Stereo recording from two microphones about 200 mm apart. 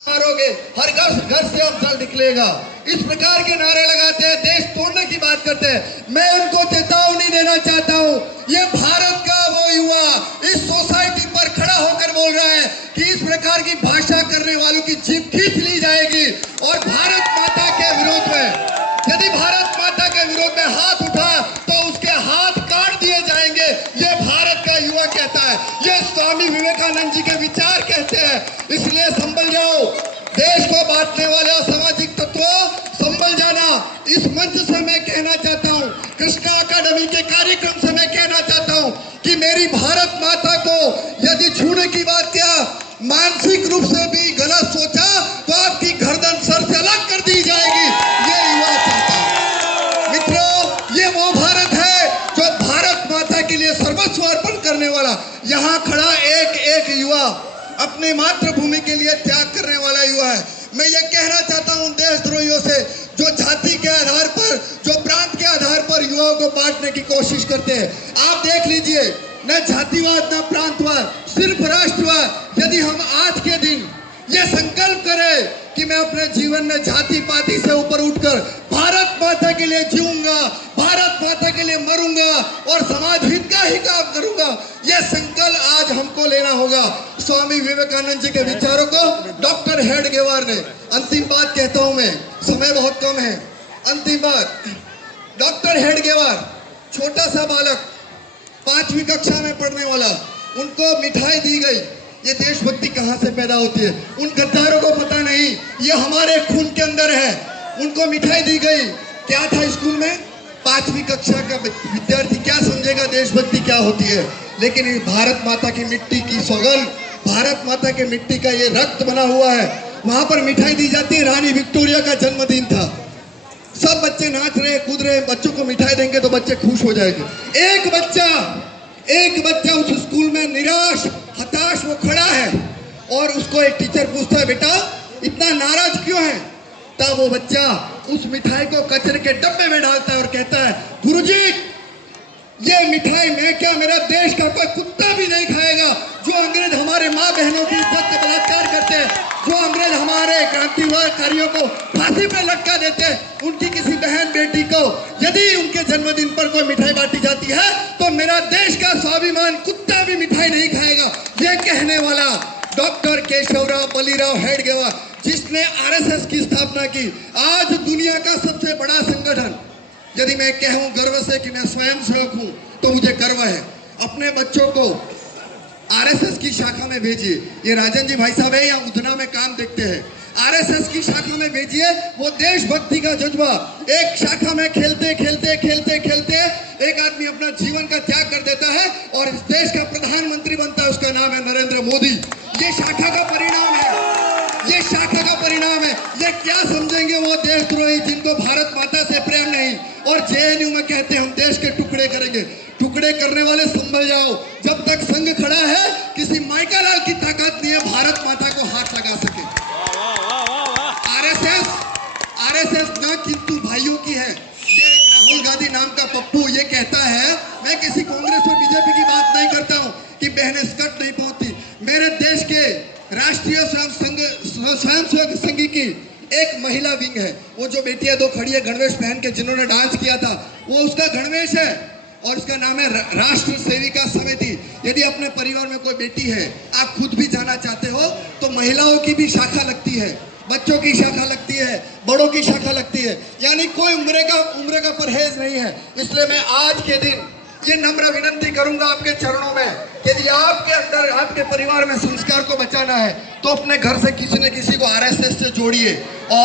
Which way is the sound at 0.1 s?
50° right (ahead or behind).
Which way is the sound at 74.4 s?
50° right (ahead or behind).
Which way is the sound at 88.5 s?
50° right (ahead or behind).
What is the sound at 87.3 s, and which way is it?
A man's voice, 45° right (ahead or behind).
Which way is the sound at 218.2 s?
45° right (ahead or behind).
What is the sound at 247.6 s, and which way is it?
A man's voice, 40° right (ahead or behind).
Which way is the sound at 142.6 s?
45° right (ahead or behind).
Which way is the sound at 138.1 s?
50° right (ahead or behind).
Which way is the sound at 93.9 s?
45° right (ahead or behind).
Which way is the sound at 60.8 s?
45° right (ahead or behind).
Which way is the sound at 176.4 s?
45° right (ahead or behind).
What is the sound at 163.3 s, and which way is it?
A man's voice, 50° right (ahead or behind).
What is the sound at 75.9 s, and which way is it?
Music, 50° right (ahead or behind).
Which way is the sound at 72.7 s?
50° right (ahead or behind).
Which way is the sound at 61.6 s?
90° right.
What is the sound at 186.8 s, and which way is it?
Music, 45° right (ahead or behind).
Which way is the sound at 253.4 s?
10° left (ahead or behind).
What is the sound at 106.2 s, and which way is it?
Speech, centre (ahead or behind).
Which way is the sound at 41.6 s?
Centre (ahead or behind).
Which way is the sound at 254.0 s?
25° right (ahead or behind).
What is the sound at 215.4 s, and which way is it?
Speech, 45° right (ahead or behind).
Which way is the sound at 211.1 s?
50° right (ahead or behind).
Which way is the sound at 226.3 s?
50° right (ahead or behind).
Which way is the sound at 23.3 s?
45° right (ahead or behind).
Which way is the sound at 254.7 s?
40° right (ahead or behind).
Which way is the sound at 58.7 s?
85° right.